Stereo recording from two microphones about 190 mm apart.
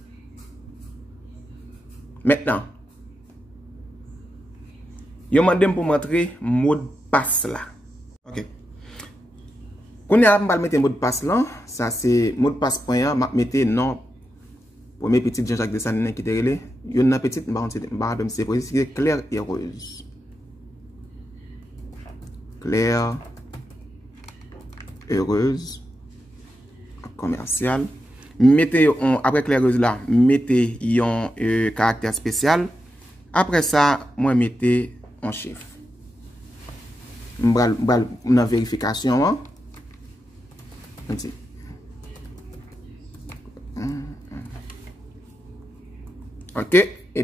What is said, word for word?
Maintenant, yo mandem pour montrer mot de passe là. OK. Quand on va mettre mot de passe là, ça c'est mot de passe point m'a mettre non premier petit Jean-Jacques Dessalines qui était relé, yo na petite ba ba c'est précis clair et rose. Claire heureuse commercial. Mettez on après clair heureuse là, mettez un euh, caractère spécial. Après ça, moi mettez un chiffre. M'bral m'bral dans vérification hein. On dit OK.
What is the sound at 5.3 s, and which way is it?
Speech, 5° left (ahead or behind).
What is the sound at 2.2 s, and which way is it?
Speech, 10° left (ahead or behind).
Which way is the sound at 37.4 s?
20° left (ahead or behind).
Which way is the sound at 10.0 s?
10° left (ahead or behind).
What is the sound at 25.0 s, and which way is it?
Speech, 20° left (ahead or behind).